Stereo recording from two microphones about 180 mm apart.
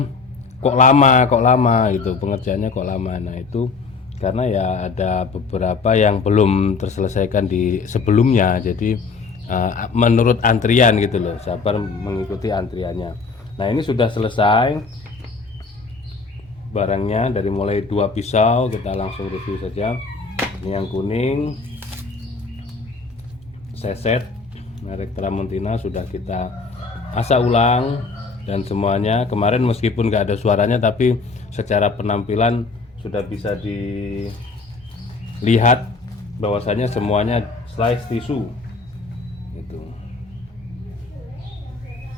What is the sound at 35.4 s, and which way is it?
Speech, 40° left (ahead or behind).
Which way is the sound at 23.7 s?
35° left (ahead or behind).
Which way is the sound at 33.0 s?
25° left (ahead or behind).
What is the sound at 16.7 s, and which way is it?
Speech, 40° left (ahead or behind).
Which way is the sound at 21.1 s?
35° left (ahead or behind).